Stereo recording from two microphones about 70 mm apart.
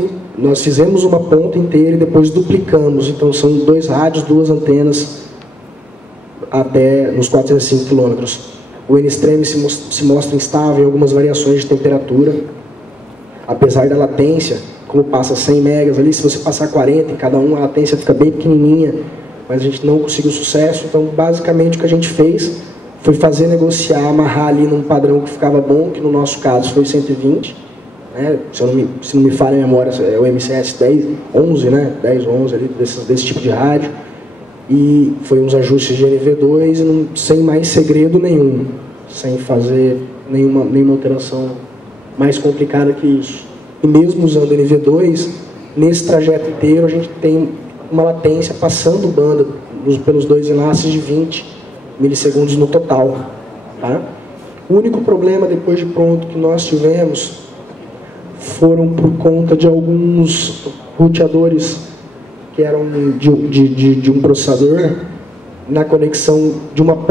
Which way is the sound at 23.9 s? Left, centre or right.
Right.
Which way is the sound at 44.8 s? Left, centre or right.
Right.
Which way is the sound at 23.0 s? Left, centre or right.
Right.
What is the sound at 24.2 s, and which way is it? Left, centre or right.
A man's voice, right.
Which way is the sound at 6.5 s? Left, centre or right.
Right.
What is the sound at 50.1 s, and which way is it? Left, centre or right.
A man's voice, right.